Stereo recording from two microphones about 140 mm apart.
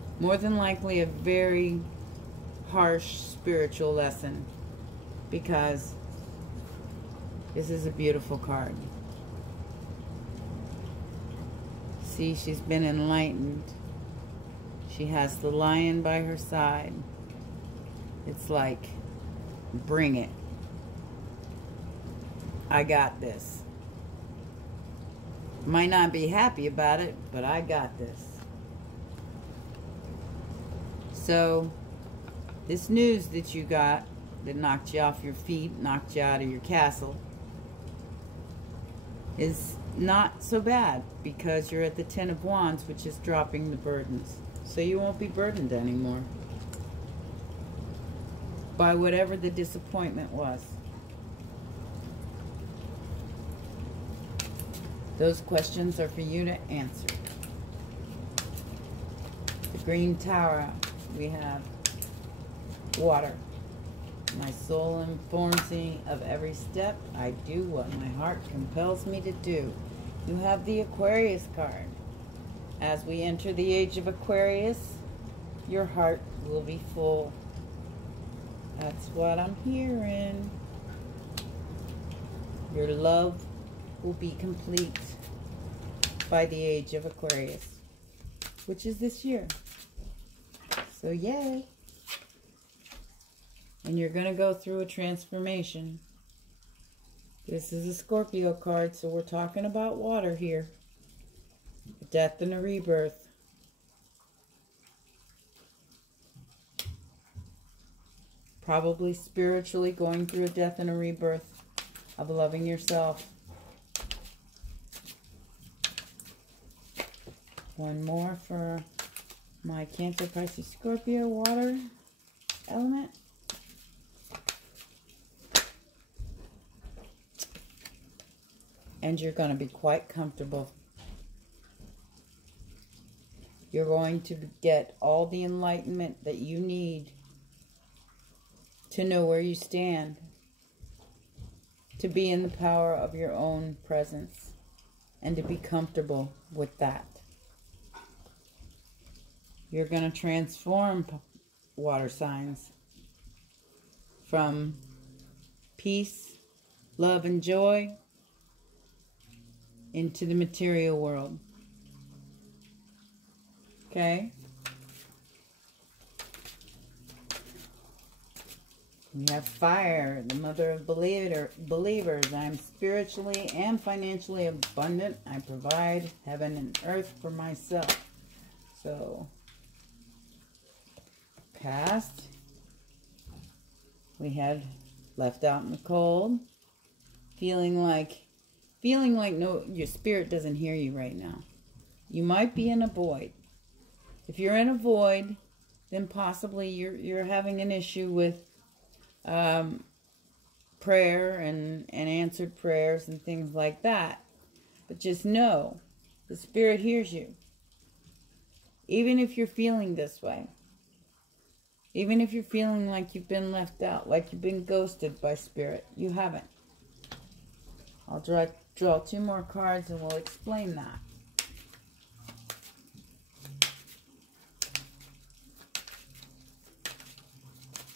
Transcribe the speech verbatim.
More than likely a very harsh spiritual lesson, because this is a beautiful card. See, she's been enlightened. She has the lion by her side. It's like, bring it. I got this. Might not be happy about it, but I got this. So, this news that you got that knocked you off your feet, knocked you out of your castle, is not so bad, because you're at the Ten of Wands, which is dropping the burdens. So you won't be burdened anymore by whatever the disappointment was. Those questions are for you to answer. The Green Tower, we have water. My soul informs me of every step. I do what my heart compels me to do. You have the Aquarius card. As we enter the age of Aquarius, your heart will be full. That's what I'm hearing. Your love will be complete by the age of Aquarius, which is this year. So yay. And you're going to go through a transformation. This is a Scorpio card, so we're talking about water here. A death and a rebirth. Probably spiritually going through a death and a rebirth of loving yourself. One more for my Cancer, Pisces, Scorpio, water element. And you're going to be quite comfortable. You're going to get all the enlightenment that you need to know where you stand, to be in the power of your own presence, and to be comfortable with that. You're going to transform water signs from peace, love, and joy into the material world. Okay? We have fire, the mother of believer, believers. I'm spiritually and financially abundant. I provide heaven and earth for myself. So, past. We had left out in the cold. Feeling like, feeling like no, your spirit doesn't hear you right now. You might be in a void. If you're in a void, then possibly you're, you're having an issue with um, prayer and, and answered prayers and things like that. But just know, the Spirit hears you. Even if you're feeling this way. Even if you're feeling like you've been left out, like you've been ghosted by Spirit. You haven't. I'll draw, draw two more cards and we'll explain that.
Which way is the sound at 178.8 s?
65° right (ahead or behind).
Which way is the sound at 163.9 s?
65° right (ahead or behind).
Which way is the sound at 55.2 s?
65° right (ahead or behind).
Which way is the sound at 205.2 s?
65° right (ahead or behind).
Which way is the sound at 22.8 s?
65° right (ahead or behind).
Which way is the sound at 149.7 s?
70° right (ahead or behind).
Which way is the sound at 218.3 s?
70° right (ahead or behind).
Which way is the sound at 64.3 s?
60° right (ahead or behind).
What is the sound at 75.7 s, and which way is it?
Speech, 60° right (ahead or behind).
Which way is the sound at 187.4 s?
70° right (ahead or behind).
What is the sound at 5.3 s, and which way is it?
Speech, 65° right (ahead or behind).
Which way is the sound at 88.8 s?
60° right (ahead or behind).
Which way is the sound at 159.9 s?
65° right (ahead or behind).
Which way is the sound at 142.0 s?
60° right (ahead or behind).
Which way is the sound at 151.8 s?
80° right.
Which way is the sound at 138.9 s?
60° right (ahead or behind).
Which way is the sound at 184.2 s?
65° right (ahead or behind).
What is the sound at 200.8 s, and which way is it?
Speech, 65° right (ahead or behind).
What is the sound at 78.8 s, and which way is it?
Speech, 75° right (ahead or behind).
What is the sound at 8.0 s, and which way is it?
Speech, 60° right (ahead or behind).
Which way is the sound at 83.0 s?
70° right (ahead or behind).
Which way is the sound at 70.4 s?
75° right (ahead or behind).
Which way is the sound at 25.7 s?
65° right (ahead or behind).